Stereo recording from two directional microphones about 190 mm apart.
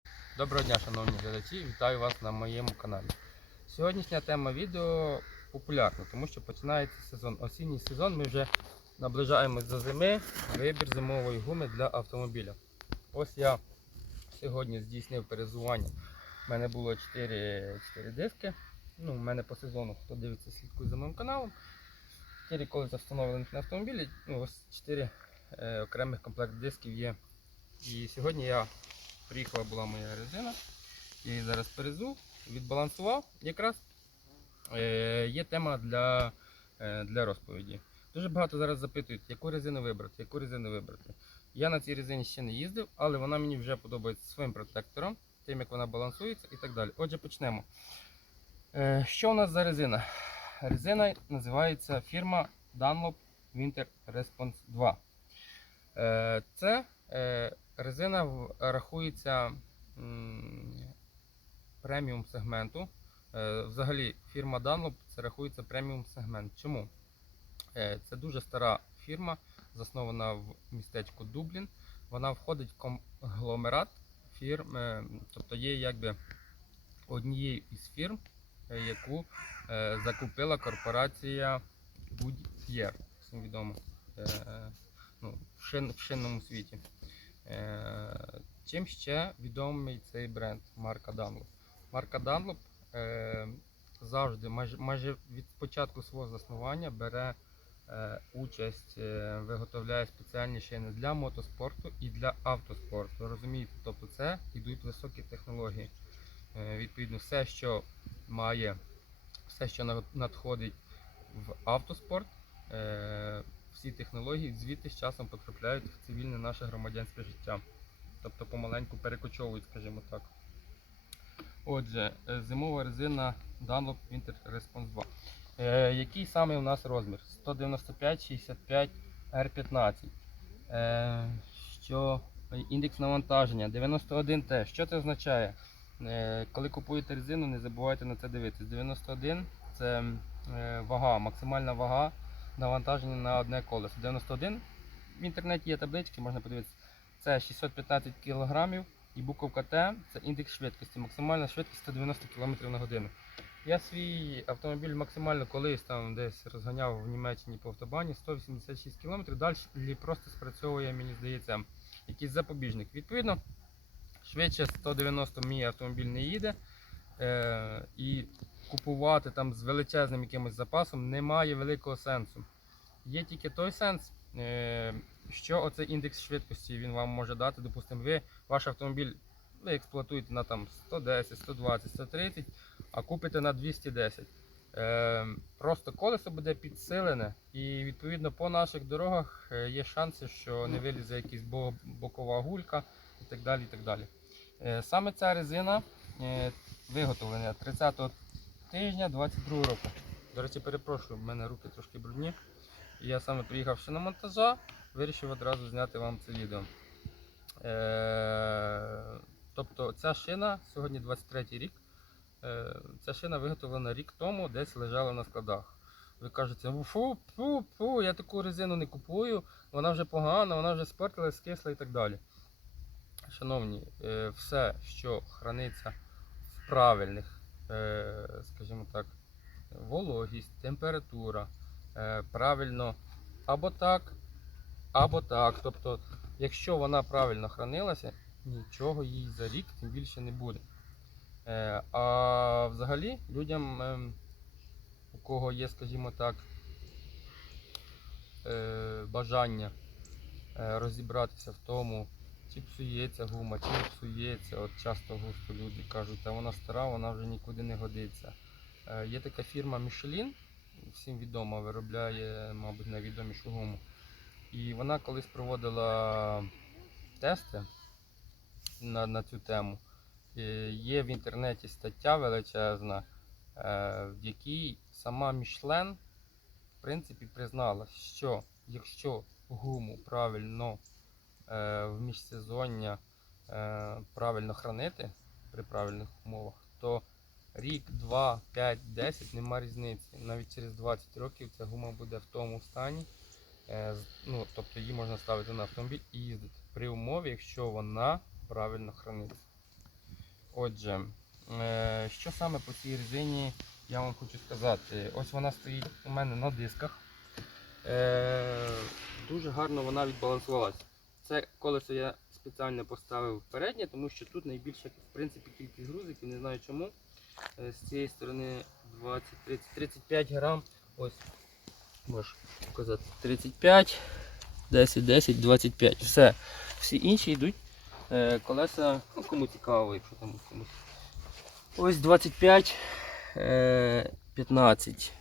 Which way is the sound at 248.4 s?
15° left (ahead or behind).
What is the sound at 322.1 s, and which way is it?
Speech, centre (ahead or behind).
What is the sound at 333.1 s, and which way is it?
Speech, 15° left (ahead or behind).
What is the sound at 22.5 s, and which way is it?
Speech, 10° left (ahead or behind).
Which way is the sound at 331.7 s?
5° left (ahead or behind).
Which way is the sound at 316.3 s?
10° left (ahead or behind).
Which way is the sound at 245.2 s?
15° left (ahead or behind).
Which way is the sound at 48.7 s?
15° left (ahead or behind).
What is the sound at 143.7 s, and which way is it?
Speech, 15° left (ahead or behind).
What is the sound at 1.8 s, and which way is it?
Speech, 5° left (ahead or behind).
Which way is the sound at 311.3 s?
5° left (ahead or behind).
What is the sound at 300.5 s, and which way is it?
Speech, 15° left (ahead or behind).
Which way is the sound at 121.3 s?
15° left (ahead or behind).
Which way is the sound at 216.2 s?
15° left (ahead or behind).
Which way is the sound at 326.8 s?
10° right (ahead or behind).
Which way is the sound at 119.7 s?
15° left (ahead or behind).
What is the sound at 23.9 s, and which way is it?
Speech, 10° left (ahead or behind).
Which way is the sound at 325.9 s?
10° left (ahead or behind).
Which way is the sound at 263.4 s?
15° left (ahead or behind).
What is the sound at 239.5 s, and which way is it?
Speech, 15° left (ahead or behind).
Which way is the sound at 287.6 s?
15° left (ahead or behind).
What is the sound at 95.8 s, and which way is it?
Speech, 15° left (ahead or behind).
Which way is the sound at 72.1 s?
10° left (ahead or behind).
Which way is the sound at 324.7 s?
15° left (ahead or behind).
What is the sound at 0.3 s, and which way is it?
Speech, centre (ahead or behind).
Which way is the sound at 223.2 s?
15° left (ahead or behind).